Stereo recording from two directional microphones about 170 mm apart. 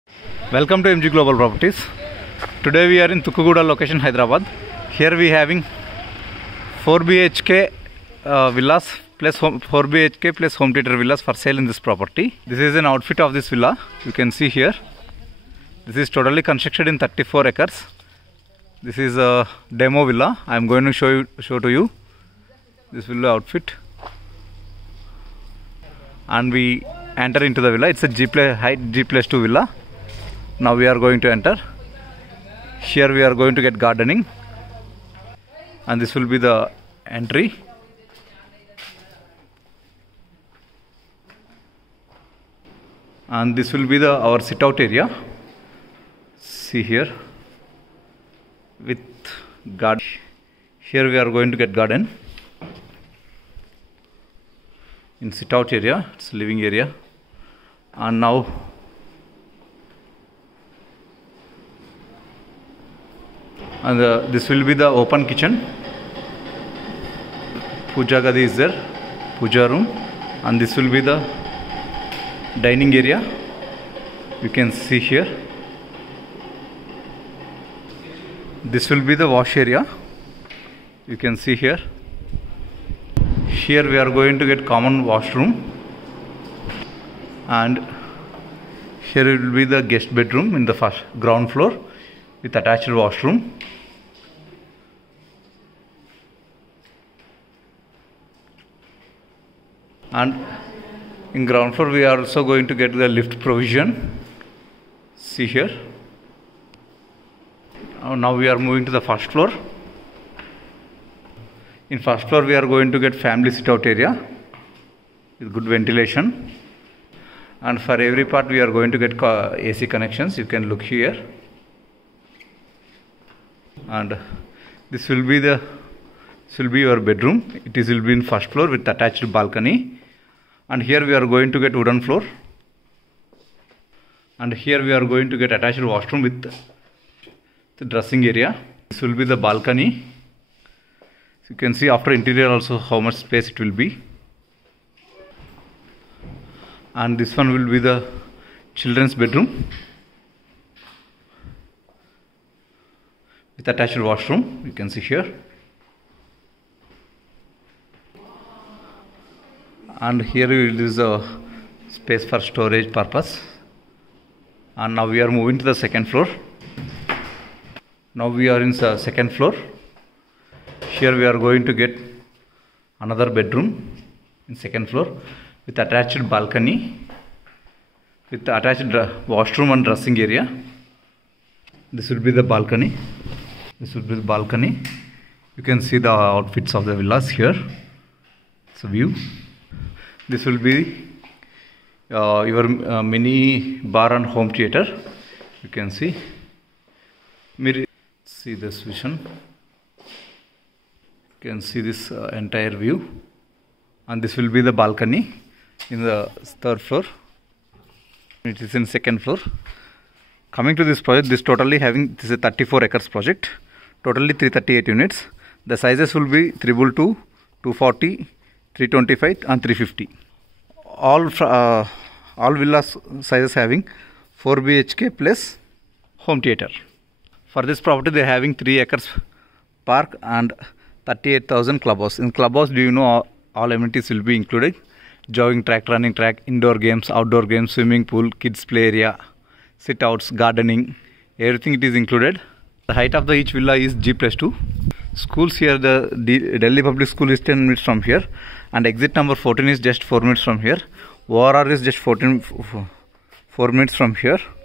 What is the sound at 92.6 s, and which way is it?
Speech, 5° right (ahead or behind).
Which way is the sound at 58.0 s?
10° right (ahead or behind).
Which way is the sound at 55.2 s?
10° right (ahead or behind).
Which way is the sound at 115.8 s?
10° right (ahead or behind).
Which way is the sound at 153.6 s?
5° right (ahead or behind).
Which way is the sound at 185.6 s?
15° right (ahead or behind).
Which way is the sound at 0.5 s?
5° left (ahead or behind).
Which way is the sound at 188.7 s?
Centre (ahead or behind).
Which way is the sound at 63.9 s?
5° right (ahead or behind).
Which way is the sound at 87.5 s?
10° right (ahead or behind).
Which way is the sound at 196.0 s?
Centre (ahead or behind).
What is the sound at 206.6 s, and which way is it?
Speech, 5° right (ahead or behind).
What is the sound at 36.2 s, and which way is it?
Speech, centre (ahead or behind).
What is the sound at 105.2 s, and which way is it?
A man's voice, centre (ahead or behind).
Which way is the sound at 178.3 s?
10° right (ahead or behind).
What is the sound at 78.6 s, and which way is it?
A man's voice, centre (ahead or behind).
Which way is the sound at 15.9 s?
Centre (ahead or behind).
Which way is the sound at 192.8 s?
30° right (ahead or behind).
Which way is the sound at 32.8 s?
5° right (ahead or behind).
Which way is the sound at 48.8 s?
5° right (ahead or behind).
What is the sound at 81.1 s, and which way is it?
A man's voice, 15° right (ahead or behind).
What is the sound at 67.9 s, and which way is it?
A man's voice, 5° right (ahead or behind).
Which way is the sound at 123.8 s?
5° right (ahead or behind).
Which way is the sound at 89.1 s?
15° right (ahead or behind).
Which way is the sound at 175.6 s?
10° right (ahead or behind).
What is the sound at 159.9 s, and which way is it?
A man's voice, 15° right (ahead or behind).